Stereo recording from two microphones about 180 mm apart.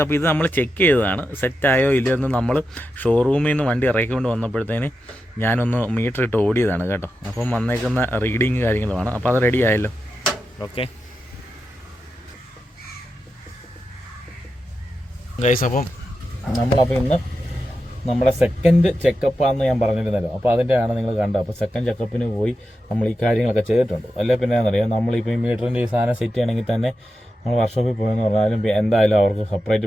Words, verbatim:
അപ്പോൾ ഇത് നമ്മൾ ചെക്ക് ചെയ്തതാണ്, സെറ്റായോ ഇല്ലയോ എന്ന് നമ്മൾ ഷോറൂമിൽ നിന്ന് വണ്ടി ഇറക്കിക്കൊണ്ട് വന്നപ്പോഴത്തേന് ഞാനൊന്ന് മീറ്റർ ഇട്ട് ഓടിയതാണ് കേട്ടോ. അപ്പം വന്നേക്കുന്ന റീഡിങ് കാര്യങ്ങളുമാണ്. അപ്പോൾ അത് റെഡി ആയല്ലോ. ഓക്കെ ഗൈസ്, അപ്പം നമ്മളപ്പോൾ ഇന്ന് നമ്മുടെ സെക്കൻഡ് ചെക്കപ്പാണെന്ന് ഞാൻ പറഞ്ഞിരുന്നല്ലോ. അപ്പോൾ അതിൻ്റെയാണ് നിങ്ങൾ കണ്ടത്. അപ്പോൾ സെക്കൻഡ് ചെക്കപ്പിന് പോയി നമ്മൾ ഈ കാര്യങ്ങളൊക്കെ ചെയ്തിട്ടുണ്ട്. അല്ലെ പിന്നെ എന്നറിയാം, നമ്മളിപ്പോൾ ഈ മീറ്ററിൻ്റെ ഈ സാധനം സെറ്റ് ചെയ്യണമെങ്കിൽ തന്നെ നമ്മൾ വർക്ക്ഷോപ്പിൽ പോയെന്ന് പറഞ്ഞാലും എന്തായാലും അവർക്ക് സെപ്പറേറ്റ്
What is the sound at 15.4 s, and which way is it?
Speech, 45° left (ahead or behind).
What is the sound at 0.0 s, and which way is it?
Speech, 10° left (ahead or behind).